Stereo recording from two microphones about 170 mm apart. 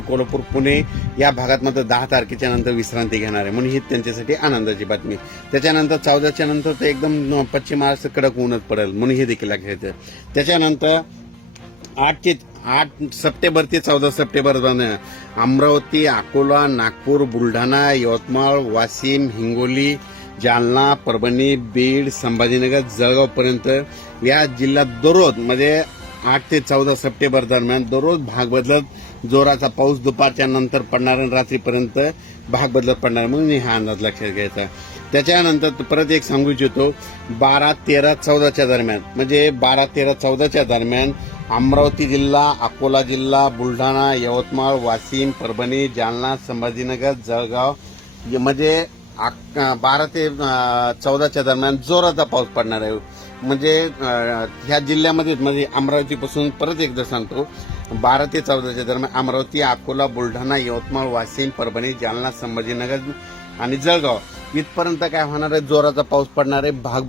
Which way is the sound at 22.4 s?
50° left (ahead or behind).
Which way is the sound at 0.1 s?
55° left (ahead or behind).